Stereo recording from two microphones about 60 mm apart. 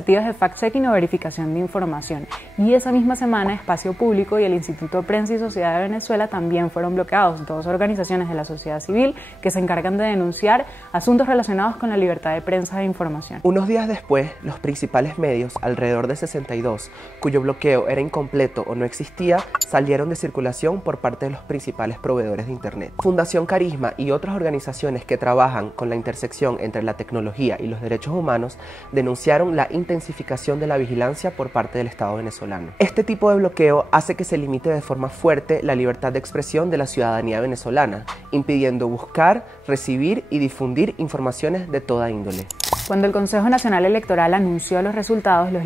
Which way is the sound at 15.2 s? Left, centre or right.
Centre.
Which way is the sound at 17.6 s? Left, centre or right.
Right.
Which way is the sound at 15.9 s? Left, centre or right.
Centre.